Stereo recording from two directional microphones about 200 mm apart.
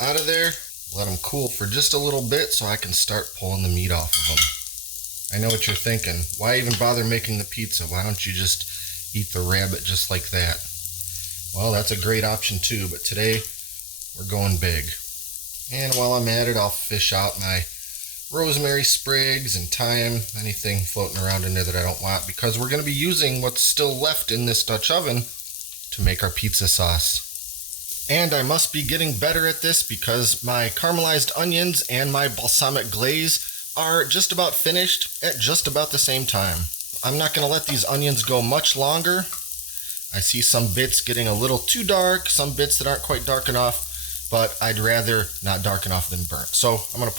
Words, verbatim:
out of there. Let them cool for just a little bit so I can start pulling the meat off of them. I know what you're thinking. Why even bother making the pizza? Why don't you just eat the rabbit just like that? Well, that's a great option too, but today we're going big. And while I'm at it, I'll fish out my rosemary sprigs and thyme, anything floating around in there that I don't want, because we're going to be using what's still left in this Dutch oven to make our pizza sauce. And I must be getting better at this because my caramelized onions and my balsamic glaze are just about finished at just about the same time. I'm not going to let these onions go much longer. I see some bits getting a little too dark, some bits that aren't quite dark enough, but I'd rather not dark enough than burnt. So I'm going to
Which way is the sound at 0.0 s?
45° right (ahead or behind).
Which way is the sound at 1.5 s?
45° right (ahead or behind).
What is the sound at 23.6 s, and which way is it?
Speech, 45° right (ahead or behind).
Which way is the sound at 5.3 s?
45° right (ahead or behind).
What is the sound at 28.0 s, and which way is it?
Speech, 35° right (ahead or behind).